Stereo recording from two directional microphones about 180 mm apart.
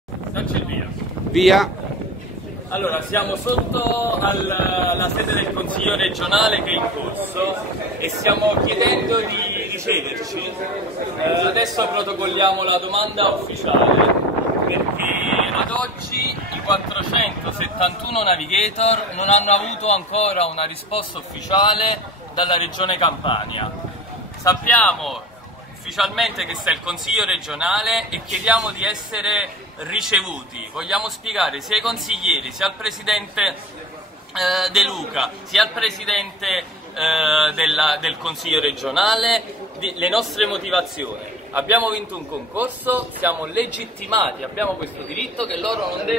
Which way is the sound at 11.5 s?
20° right (ahead or behind).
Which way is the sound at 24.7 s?
5° left (ahead or behind).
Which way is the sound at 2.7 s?
10° left (ahead or behind).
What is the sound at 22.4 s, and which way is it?
A man's voice, 30° left (ahead or behind).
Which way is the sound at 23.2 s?
30° left (ahead or behind).